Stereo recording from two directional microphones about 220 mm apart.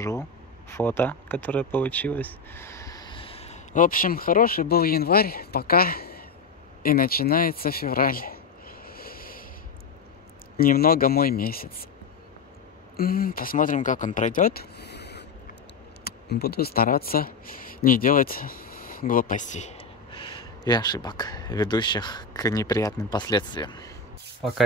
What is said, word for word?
фото, которое получилось. В общем, хороший был январь, пока и начинается февраль. Немного мой месяц. Посмотрим, как он пройдет. Буду стараться не делать глупостей и ошибок, ведущих к неприятным последствиям. Пока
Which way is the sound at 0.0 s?
10° left (ahead or behind).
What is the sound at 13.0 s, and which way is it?
Speech, 40° left (ahead or behind).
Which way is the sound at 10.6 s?
40° left (ahead or behind).